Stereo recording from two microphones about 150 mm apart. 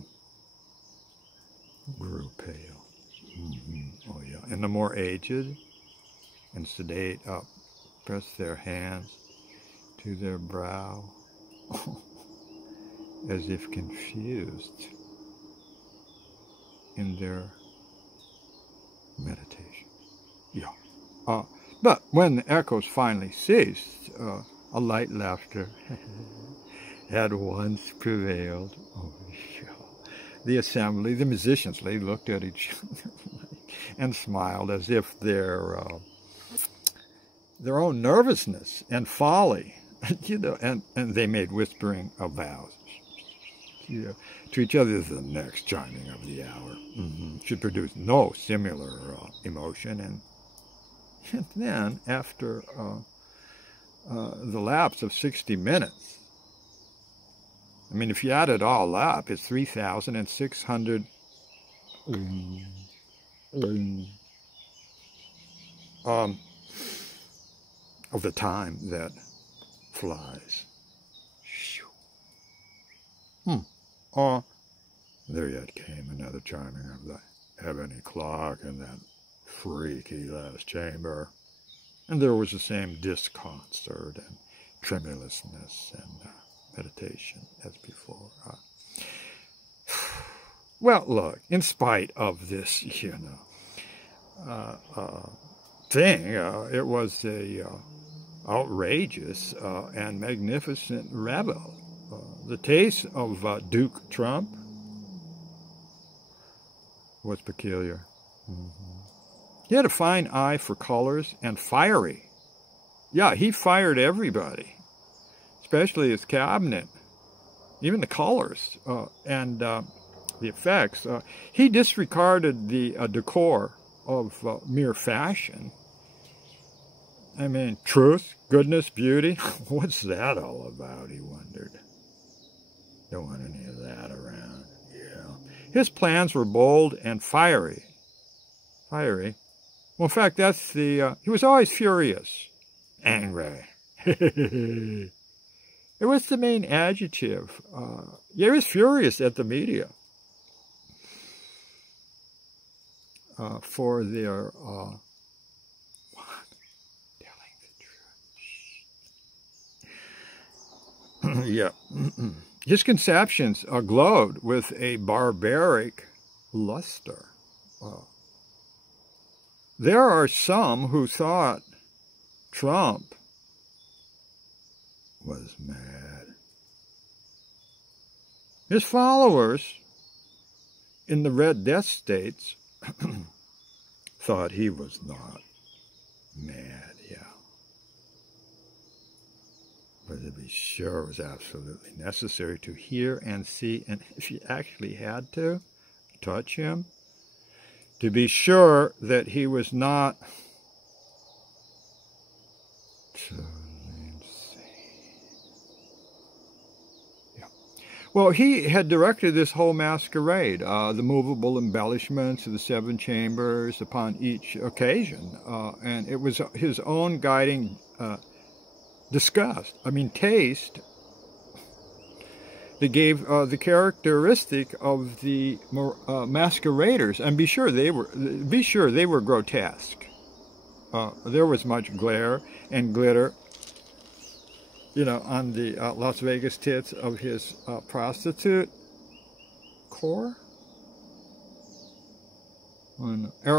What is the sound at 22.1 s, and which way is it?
Speech, 15° right (ahead or behind).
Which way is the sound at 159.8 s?
15° right (ahead or behind).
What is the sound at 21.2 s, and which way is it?
Cricket, 15° right (ahead or behind).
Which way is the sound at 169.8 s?
15° right (ahead or behind).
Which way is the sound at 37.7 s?
20° right (ahead or behind).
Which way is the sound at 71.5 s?
25° right (ahead or behind).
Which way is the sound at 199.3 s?
15° right (ahead or behind).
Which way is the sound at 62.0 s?
15° right (ahead or behind).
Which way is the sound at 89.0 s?
15° right (ahead or behind).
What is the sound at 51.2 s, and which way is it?
Speech, 15° right (ahead or behind).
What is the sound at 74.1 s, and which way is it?
Speech, 15° right (ahead or behind).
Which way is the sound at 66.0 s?
10° right (ahead or behind).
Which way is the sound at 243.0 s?
20° right (ahead or behind).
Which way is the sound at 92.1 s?
15° right (ahead or behind).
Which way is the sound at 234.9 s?
20° right (ahead or behind).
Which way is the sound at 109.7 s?
15° right (ahead or behind).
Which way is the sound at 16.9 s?
15° right (ahead or behind).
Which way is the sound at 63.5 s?
10° right (ahead or behind).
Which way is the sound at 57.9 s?
15° right (ahead or behind).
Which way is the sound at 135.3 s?
10° right (ahead or behind).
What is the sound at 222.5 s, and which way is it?
Speech, 15° right (ahead or behind).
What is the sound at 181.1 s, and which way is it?
Speech, 15° right (ahead or behind).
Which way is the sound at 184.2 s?
10° right (ahead or behind).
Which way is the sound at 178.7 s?
15° right (ahead or behind).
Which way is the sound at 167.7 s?
15° right (ahead or behind).